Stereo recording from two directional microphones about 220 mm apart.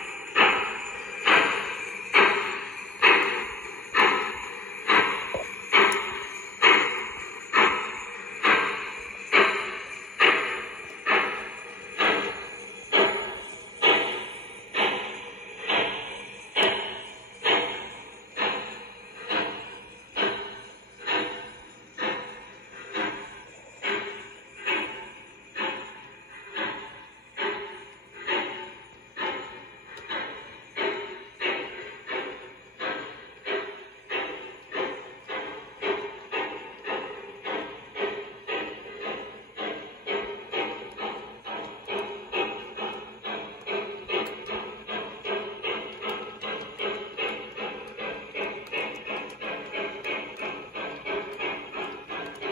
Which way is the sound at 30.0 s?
45° right (ahead or behind).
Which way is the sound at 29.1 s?
45° right (ahead or behind).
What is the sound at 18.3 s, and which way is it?
Music, 45° right (ahead or behind).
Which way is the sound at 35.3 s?
45° right (ahead or behind).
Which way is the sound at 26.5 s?
45° right (ahead or behind).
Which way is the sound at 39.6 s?
45° right (ahead or behind).